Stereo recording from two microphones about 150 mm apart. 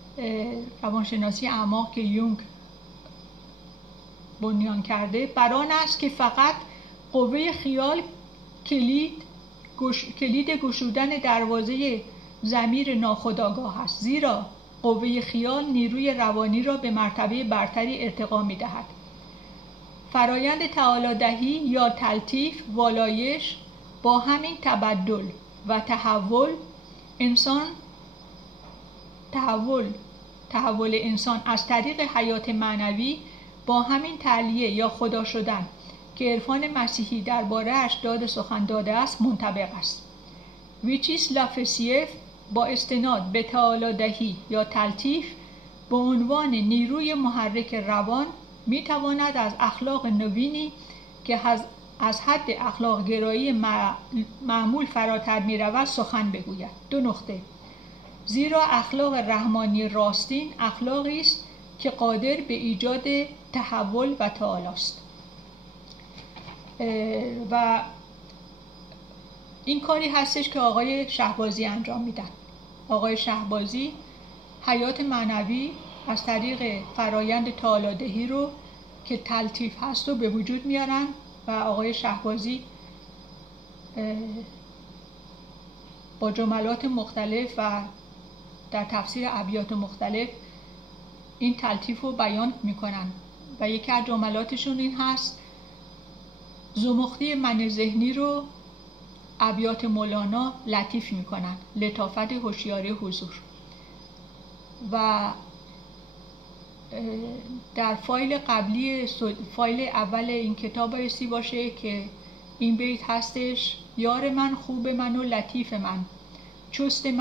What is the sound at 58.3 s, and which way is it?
A woman's voice, 60° left (ahead or behind).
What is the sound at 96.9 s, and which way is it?
Speech, 60° left (ahead or behind).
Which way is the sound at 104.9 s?
65° left (ahead or behind).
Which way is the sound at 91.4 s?
65° left (ahead or behind).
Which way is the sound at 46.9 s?
55° left (ahead or behind).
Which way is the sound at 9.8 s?
60° left (ahead or behind).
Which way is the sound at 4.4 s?
55° left (ahead or behind).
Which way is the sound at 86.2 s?
60° left (ahead or behind).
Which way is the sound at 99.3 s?
60° left (ahead or behind).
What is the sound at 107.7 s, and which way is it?
Speech, 65° left (ahead or behind).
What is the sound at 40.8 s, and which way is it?
A woman's voice, 60° left (ahead or behind).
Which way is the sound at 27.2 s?
55° left (ahead or behind).